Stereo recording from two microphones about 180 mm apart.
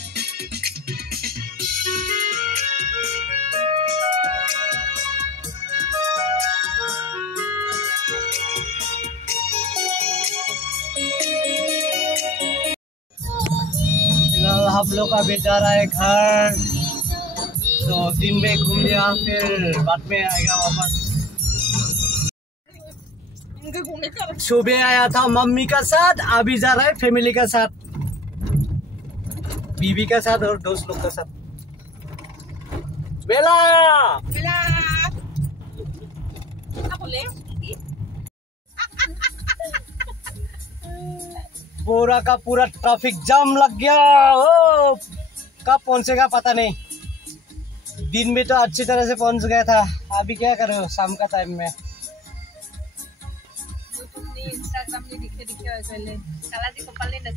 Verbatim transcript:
हम लोग अभी जा रहा है घर, तो दिन में घूम लिया, फिर बाद में आएगा वापस। सुबह आया था मम्मी का साथ, अभी जा रहा है फैमिली का साथ, बीवी का साथ और दोस्त लोग का साथ। बेला बेला पूरा का पूरा ट्रैफिक जाम लग गया। ओ, कब पहुंचेगा पता नहीं। दिन में तो अच्छी तरह से पहुंच गया था, अभी क्या करो शाम का टाइम में। इंस्टाग्राम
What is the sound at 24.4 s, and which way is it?
Speech, 5° left (ahead or behind).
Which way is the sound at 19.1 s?
5° right (ahead or behind).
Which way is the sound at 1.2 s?
50° right (ahead or behind).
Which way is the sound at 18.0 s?
5° right (ahead or behind).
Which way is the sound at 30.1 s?
10° left (ahead or behind).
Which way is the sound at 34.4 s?
20° right (ahead or behind).